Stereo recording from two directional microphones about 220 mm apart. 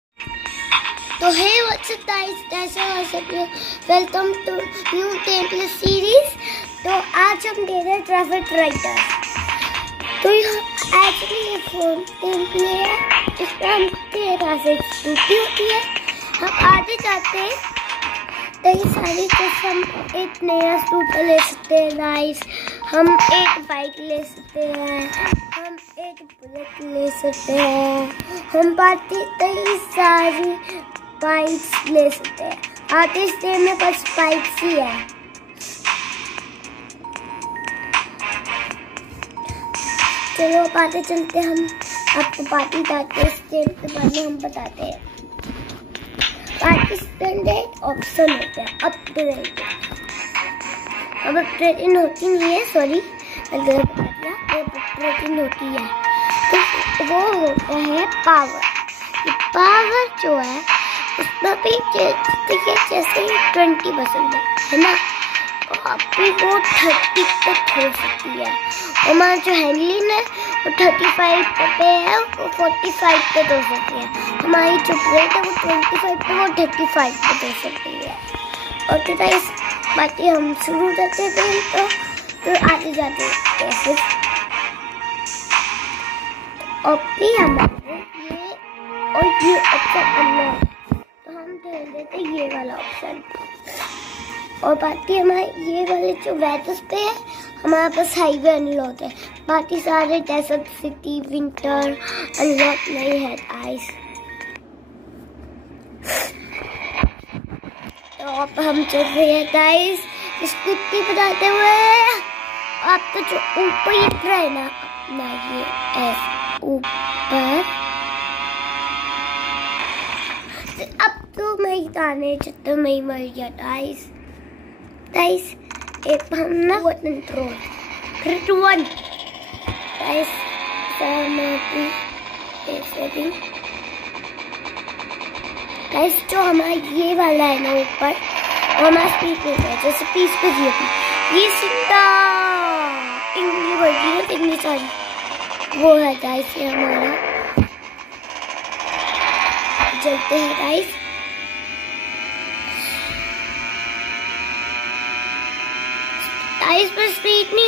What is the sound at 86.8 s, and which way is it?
A child's voice, centre (ahead or behind).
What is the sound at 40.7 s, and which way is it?
Music, 10° right (ahead or behind).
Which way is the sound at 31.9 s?
10° right (ahead or behind).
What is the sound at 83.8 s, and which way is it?
Music, 15° right (ahead or behind).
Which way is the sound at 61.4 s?
5° right (ahead or behind).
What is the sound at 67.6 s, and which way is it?
Speech, centre (ahead or behind).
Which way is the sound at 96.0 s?
5° left (ahead or behind).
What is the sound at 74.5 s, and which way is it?
Music, 10° left (ahead or behind).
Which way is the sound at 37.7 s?
5° right (ahead or behind).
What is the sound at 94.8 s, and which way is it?
Speech, 10° left (ahead or behind).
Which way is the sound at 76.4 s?
Centre (ahead or behind).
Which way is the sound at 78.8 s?
Centre (ahead or behind).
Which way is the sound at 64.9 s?
40° right (ahead or behind).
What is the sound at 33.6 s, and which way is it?
A child's voice, centre (ahead or behind).